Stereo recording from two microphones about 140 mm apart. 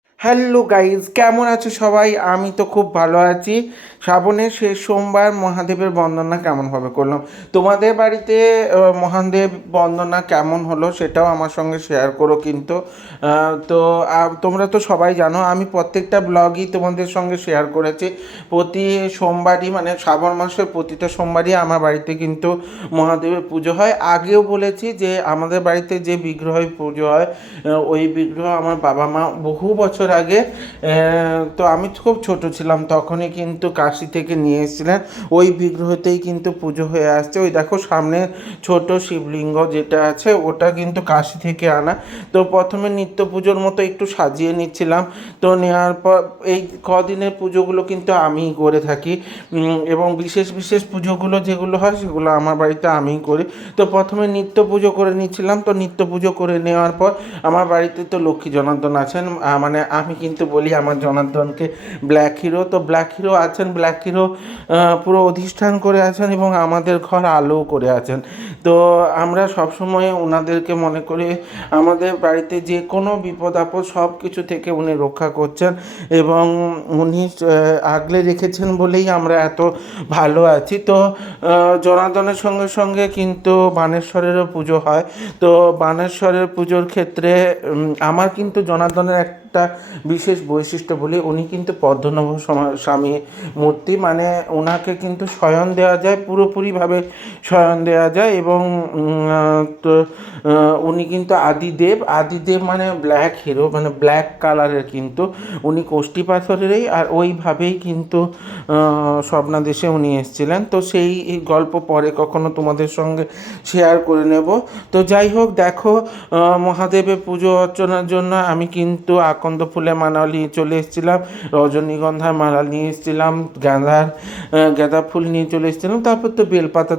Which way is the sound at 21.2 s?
5° left (ahead or behind).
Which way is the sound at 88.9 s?
25° left (ahead or behind).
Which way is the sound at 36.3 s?
15° right (ahead or behind).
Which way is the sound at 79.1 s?
10° right (ahead or behind).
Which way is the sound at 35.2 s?
25° right (ahead or behind).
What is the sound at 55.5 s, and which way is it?
Speech, 5° right (ahead or behind).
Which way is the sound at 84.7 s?
5° left (ahead or behind).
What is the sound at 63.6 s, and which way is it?
Speech, 10° left (ahead or behind).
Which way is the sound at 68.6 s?
10° right (ahead or behind).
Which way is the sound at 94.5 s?
15° left (ahead or behind).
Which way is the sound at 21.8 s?
10° right (ahead or behind).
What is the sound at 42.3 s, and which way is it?
Speech, 5° right (ahead or behind).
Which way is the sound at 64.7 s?
10° right (ahead or behind).